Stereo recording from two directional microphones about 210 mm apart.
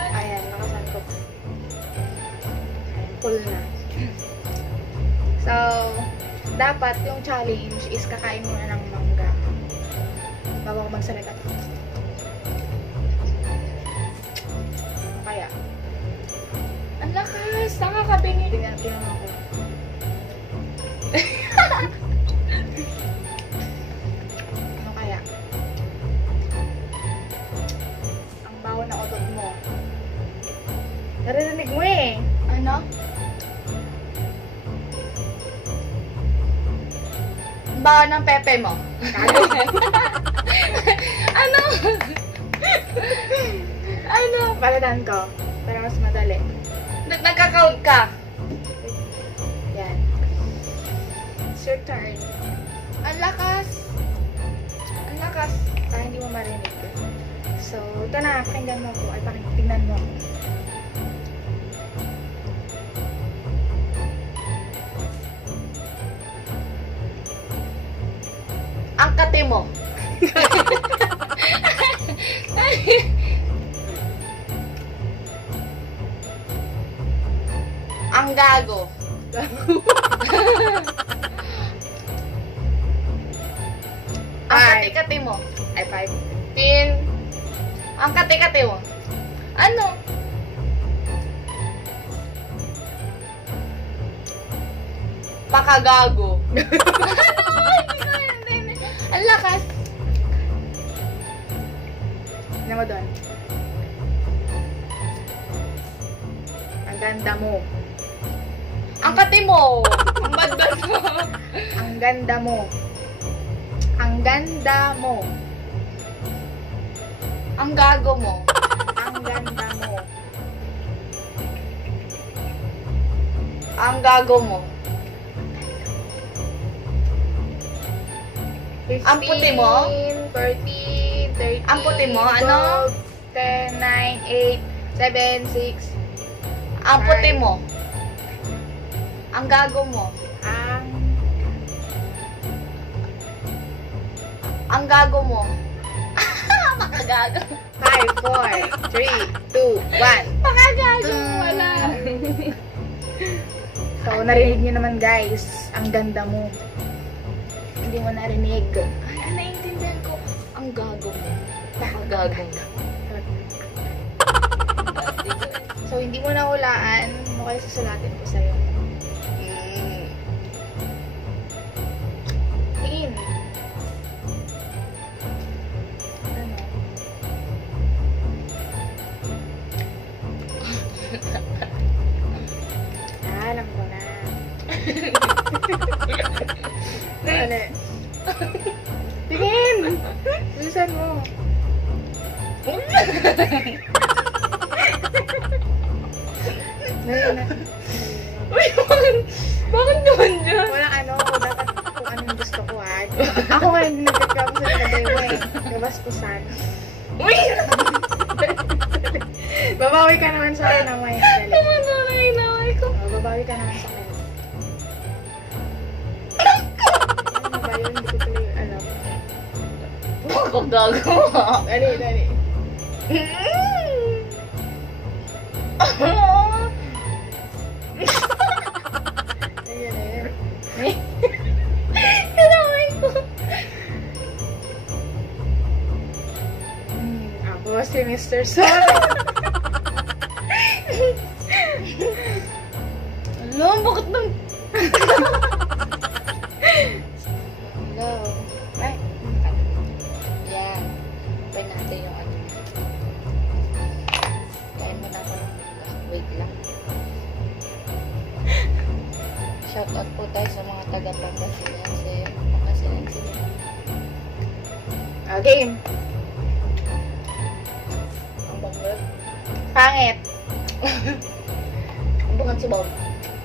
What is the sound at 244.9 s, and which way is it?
Snicker, centre (ahead or behind).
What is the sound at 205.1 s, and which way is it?
Music, centre (ahead or behind).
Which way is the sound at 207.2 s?
Centre (ahead or behind).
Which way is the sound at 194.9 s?
Centre (ahead or behind).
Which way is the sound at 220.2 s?
5° left (ahead or behind).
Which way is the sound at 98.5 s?
20° left (ahead or behind).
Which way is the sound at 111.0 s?
Centre (ahead or behind).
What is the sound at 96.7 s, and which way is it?
Music, centre (ahead or behind).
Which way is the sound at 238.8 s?
Centre (ahead or behind).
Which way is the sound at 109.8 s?
Centre (ahead or behind).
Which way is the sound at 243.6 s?
15° left (ahead or behind).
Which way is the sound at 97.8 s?
Centre (ahead or behind).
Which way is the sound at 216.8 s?
Centre (ahead or behind).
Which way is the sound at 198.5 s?
10° left (ahead or behind).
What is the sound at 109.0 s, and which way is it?
Speech, 20° left (ahead or behind).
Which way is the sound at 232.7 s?
10° left (ahead or behind).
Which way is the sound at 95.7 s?
15° left (ahead or behind).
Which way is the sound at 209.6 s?
15° right (ahead or behind).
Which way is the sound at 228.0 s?
5° left (ahead or behind).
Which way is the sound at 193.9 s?
Centre (ahead or behind).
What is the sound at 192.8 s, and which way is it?
Chuckle, 15° left (ahead or behind).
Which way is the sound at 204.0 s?
Centre (ahead or behind).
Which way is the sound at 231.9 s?
10° left (ahead or behind).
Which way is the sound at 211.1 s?
20° left (ahead or behind).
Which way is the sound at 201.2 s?
Centre (ahead or behind).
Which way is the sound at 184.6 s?
10° left (ahead or behind).